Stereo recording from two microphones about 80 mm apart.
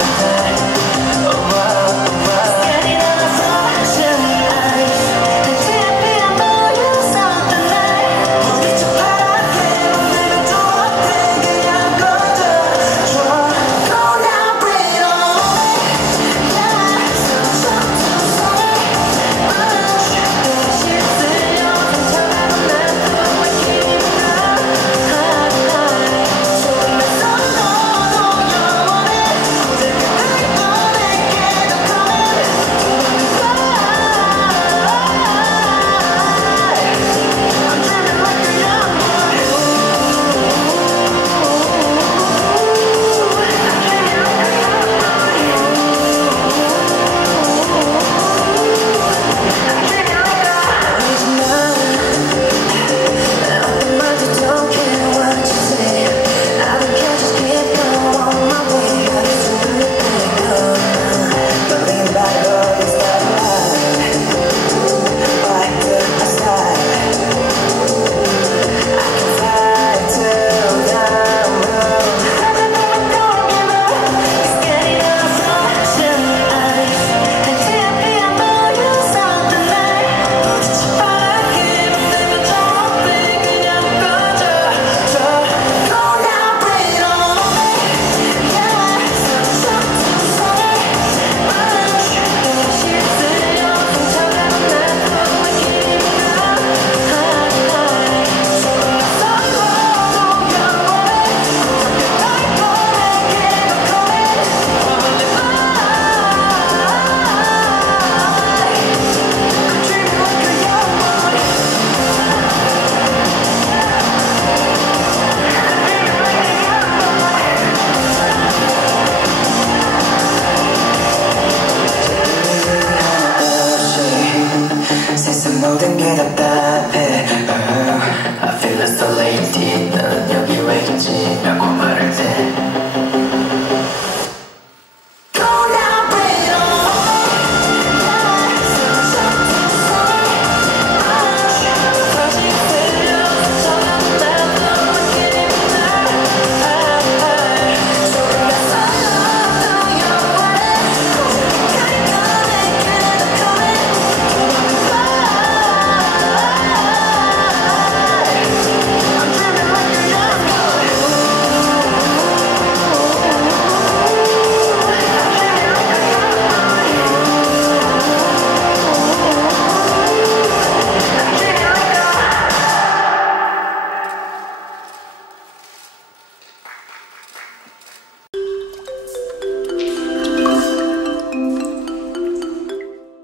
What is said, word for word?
모든 게 답답해. uh, I feel so lazy. 넌 여기 왜 있지? 라고 말할 때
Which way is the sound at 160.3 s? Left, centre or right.
Left.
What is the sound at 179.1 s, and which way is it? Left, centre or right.
Music, centre.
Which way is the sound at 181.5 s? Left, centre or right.
Centre.